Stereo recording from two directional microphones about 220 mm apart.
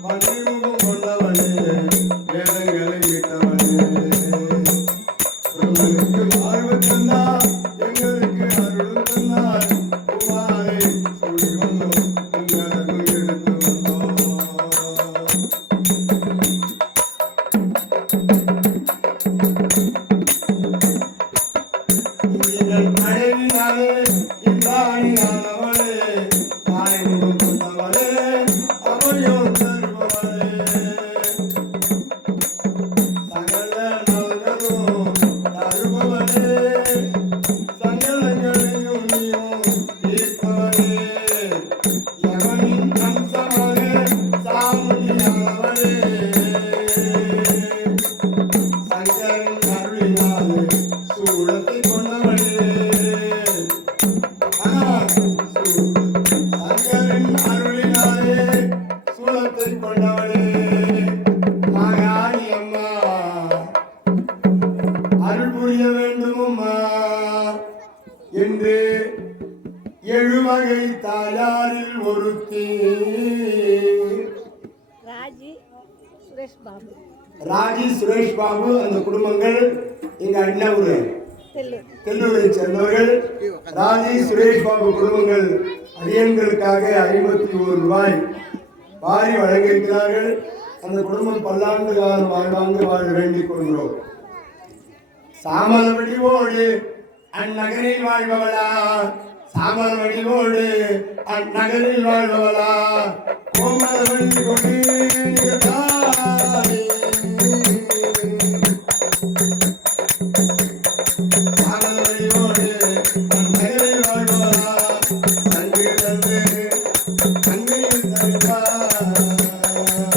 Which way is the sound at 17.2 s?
50° right (ahead or behind).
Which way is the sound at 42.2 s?
50° right (ahead or behind).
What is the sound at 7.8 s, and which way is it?
Music, 45° right (ahead or behind).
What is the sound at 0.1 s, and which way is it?
Music, 45° right (ahead or behind).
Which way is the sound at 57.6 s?
45° right (ahead or behind).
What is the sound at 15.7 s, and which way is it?
Music, 50° right (ahead or behind).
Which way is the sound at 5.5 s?
50° right (ahead or behind).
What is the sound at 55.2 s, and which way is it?
Music, 50° right (ahead or behind).